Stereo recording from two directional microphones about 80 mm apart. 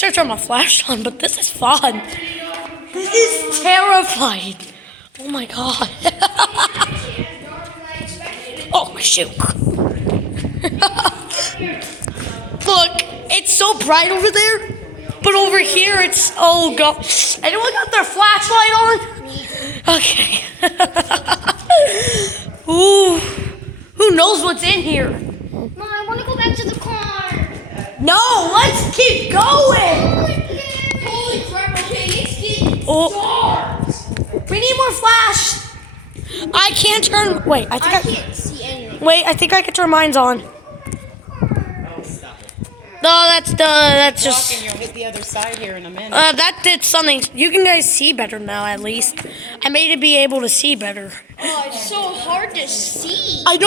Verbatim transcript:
to turn my flash on, but this is fun. This is terrifying. Oh my god. Oh shoot. Look, it's so bright over there, but over here it's, oh god. Anyone got their flashlight on? Okay. Ooh, who knows what's in here? Mom, I want to go back to the car. No, let's keep going. Holy crap, okay, it's getting dark. We need more flash. I can't turn, wait, I think I, I can't see anything. Wait, I think I can turn mine on. No, that's the, that's just. You'll hit the other side here in a minute. Uh, that did something. You can guys see better now, at least. I made it be able to see better. Oh, it's so hard to see. I know.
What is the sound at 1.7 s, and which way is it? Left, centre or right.
A woman's voice, left.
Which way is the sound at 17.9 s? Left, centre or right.
Centre.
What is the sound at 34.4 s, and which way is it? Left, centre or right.
A child's voice, right.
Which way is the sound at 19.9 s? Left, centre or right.
Centre.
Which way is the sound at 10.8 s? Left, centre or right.
Left.